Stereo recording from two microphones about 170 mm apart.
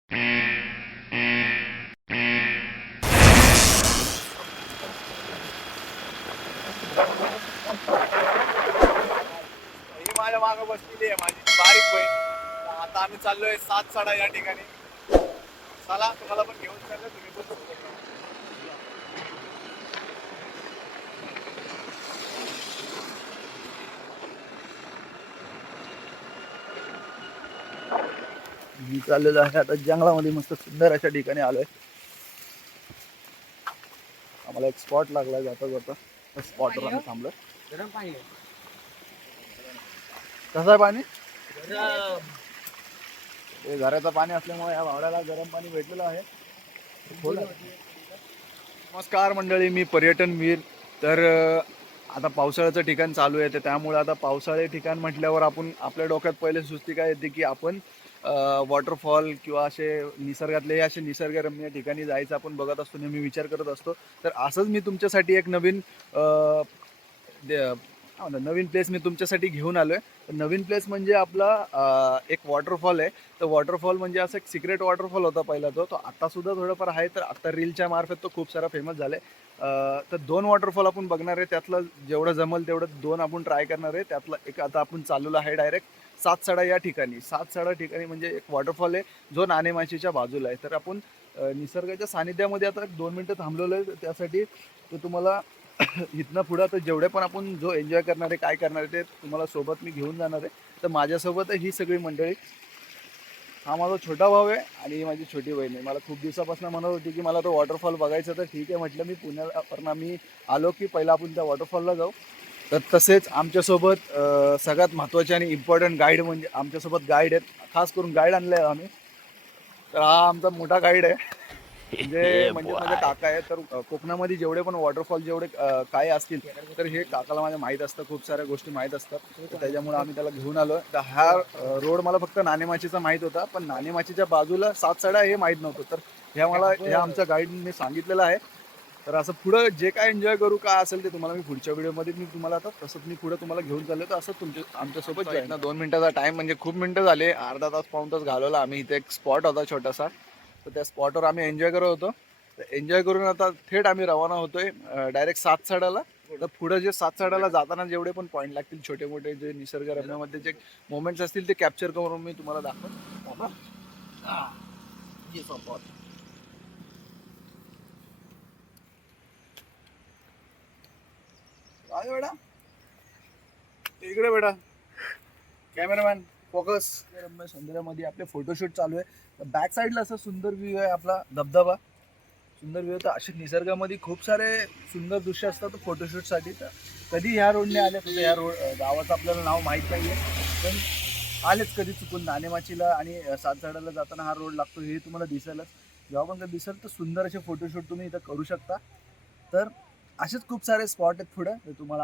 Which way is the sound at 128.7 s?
25° right (ahead or behind).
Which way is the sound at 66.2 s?
20° left (ahead or behind).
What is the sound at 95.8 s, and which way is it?
Speech, centre (ahead or behind).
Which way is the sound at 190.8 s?
35° right (ahead or behind).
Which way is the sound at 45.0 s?
30° right (ahead or behind).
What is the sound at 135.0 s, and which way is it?
Speech, 10° left (ahead or behind).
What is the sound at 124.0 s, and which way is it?
Speech, 5° left (ahead or behind).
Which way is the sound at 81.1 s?
5° left (ahead or behind).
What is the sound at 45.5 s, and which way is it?
Speech, 50° right (ahead or behind).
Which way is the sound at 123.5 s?
20° left (ahead or behind).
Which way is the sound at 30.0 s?
5° right (ahead or behind).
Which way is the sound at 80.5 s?
20° left (ahead or behind).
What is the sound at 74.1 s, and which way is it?
Speech, 5° left (ahead or behind).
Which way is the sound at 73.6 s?
20° left (ahead or behind).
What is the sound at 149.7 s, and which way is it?
Speech, 10° left (ahead or behind).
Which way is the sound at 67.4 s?
5° left (ahead or behind).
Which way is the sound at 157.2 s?
Centre (ahead or behind).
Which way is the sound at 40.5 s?
10° right (ahead or behind).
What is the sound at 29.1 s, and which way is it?
Speech, 10° left (ahead or behind).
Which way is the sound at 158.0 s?
20° left (ahead or behind).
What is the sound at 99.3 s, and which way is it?
Speech, 10° left (ahead or behind).